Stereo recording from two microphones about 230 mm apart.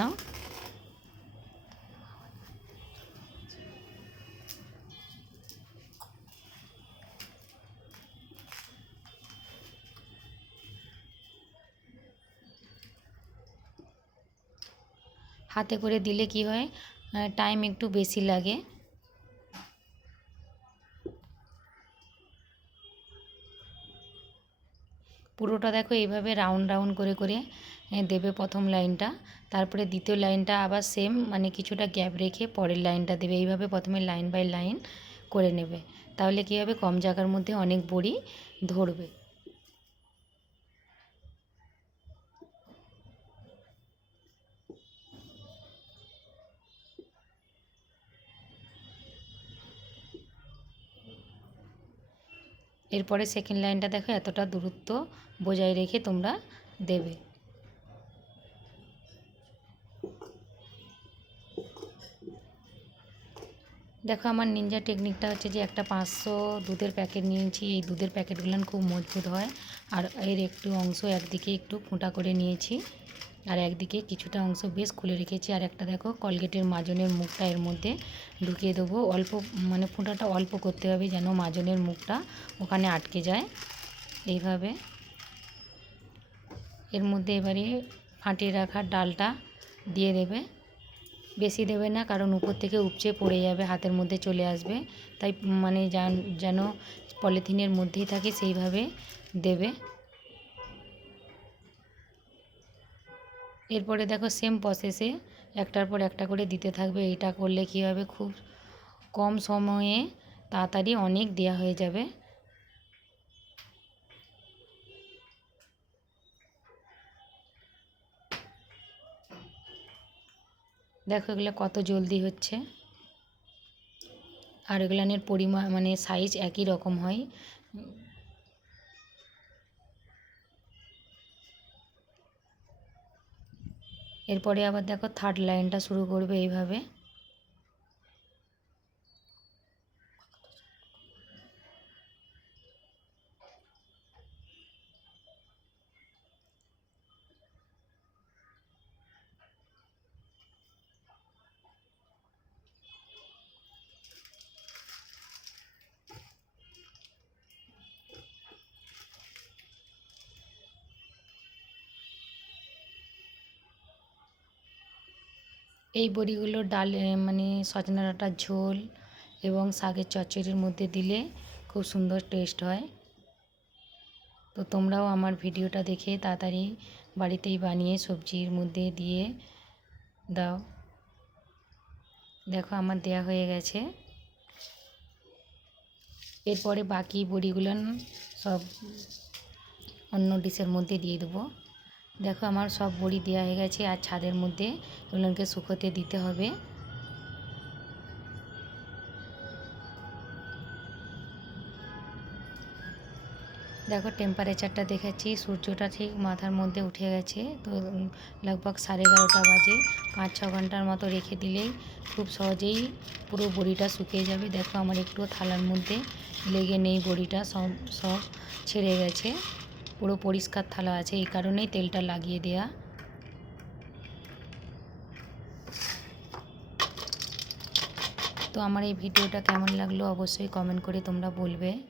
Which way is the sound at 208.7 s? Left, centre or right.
Centre.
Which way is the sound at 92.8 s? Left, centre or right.
Centre.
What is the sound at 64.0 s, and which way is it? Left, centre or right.
A woman's voice, centre.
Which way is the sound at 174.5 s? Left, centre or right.
Centre.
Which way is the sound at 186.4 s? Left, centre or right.
Centre.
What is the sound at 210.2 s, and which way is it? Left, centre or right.
A woman's voice, centre.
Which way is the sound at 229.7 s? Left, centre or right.
Centre.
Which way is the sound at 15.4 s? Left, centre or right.
Centre.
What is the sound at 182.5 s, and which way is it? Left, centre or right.
Speech, centre.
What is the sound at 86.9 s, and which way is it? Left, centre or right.
A woman's voice, centre.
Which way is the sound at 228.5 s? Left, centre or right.
Centre.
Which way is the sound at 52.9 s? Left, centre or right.
Centre.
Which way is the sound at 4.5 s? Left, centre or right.
Centre.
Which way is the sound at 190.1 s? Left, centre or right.
Centre.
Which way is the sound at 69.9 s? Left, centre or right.
Centre.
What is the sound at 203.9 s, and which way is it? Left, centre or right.
A woman's voice, centre.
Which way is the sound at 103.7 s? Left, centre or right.
Centre.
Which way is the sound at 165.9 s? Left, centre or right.
Centre.